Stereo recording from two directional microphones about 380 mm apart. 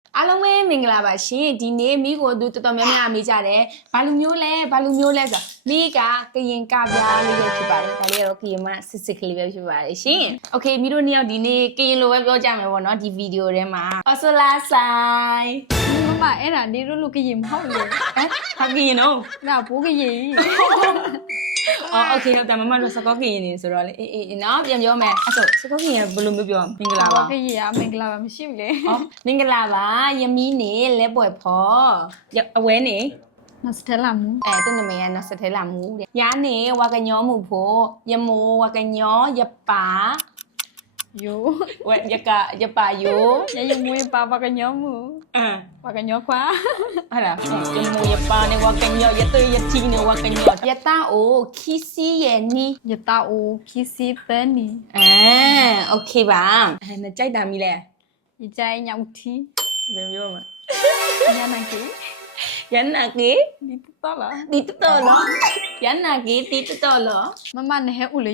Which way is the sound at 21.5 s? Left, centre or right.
Centre.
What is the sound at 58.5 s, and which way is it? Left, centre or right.
A woman's voice, left.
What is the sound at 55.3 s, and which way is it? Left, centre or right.
Speech, right.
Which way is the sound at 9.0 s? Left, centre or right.
Right.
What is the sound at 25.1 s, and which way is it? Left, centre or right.
Speech, centre.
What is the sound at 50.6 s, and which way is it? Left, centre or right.
Speech, right.